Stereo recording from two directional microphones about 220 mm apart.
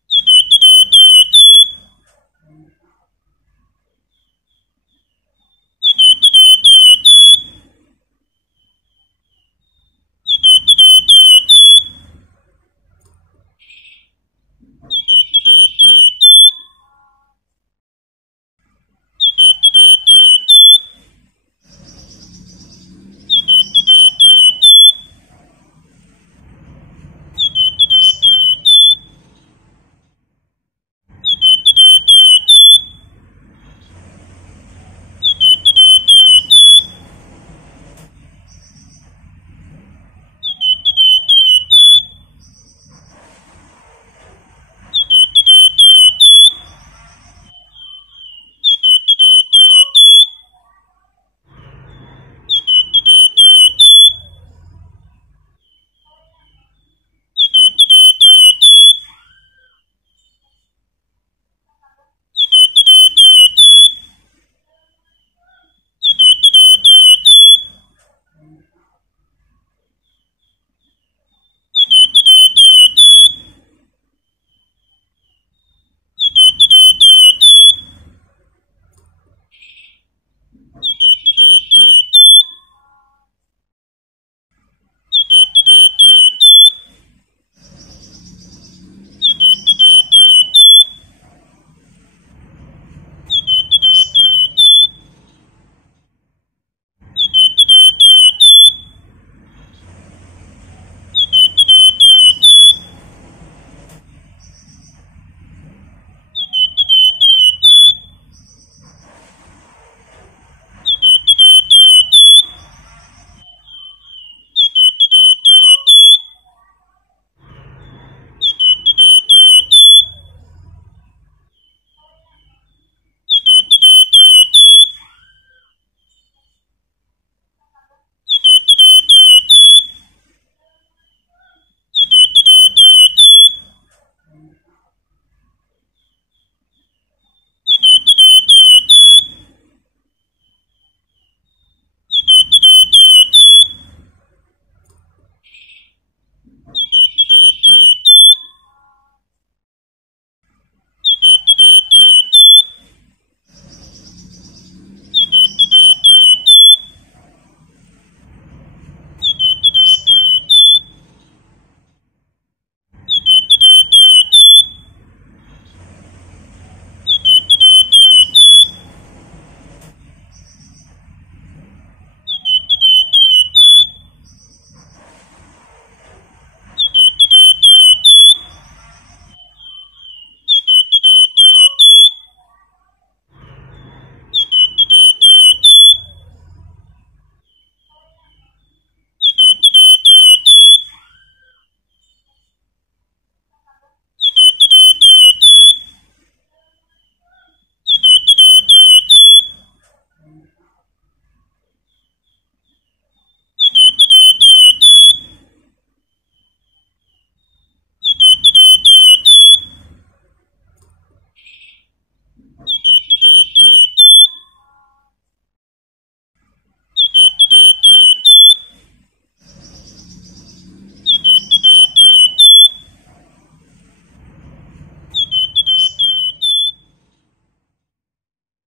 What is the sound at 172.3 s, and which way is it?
Alarm, centre (ahead or behind).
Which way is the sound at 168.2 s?
Centre (ahead or behind).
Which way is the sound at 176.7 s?
25° left (ahead or behind).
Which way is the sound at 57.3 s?
25° left (ahead or behind).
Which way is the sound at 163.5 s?
25° left (ahead or behind).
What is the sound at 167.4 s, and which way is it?
Alarm, centre (ahead or behind).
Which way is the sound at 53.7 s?
Centre (ahead or behind).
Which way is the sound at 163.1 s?
Centre (ahead or behind).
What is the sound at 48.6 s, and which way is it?
Alarm, 25° left (ahead or behind).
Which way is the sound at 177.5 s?
Centre (ahead or behind).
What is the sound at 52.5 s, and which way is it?
Alarm, 25° left (ahead or behind).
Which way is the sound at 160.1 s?
25° left (ahead or behind).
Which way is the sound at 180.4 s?
25° left (ahead or behind).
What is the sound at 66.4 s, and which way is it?
Whistle, centre (ahead or behind).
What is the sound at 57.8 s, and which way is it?
Alarm, 25° left (ahead or behind).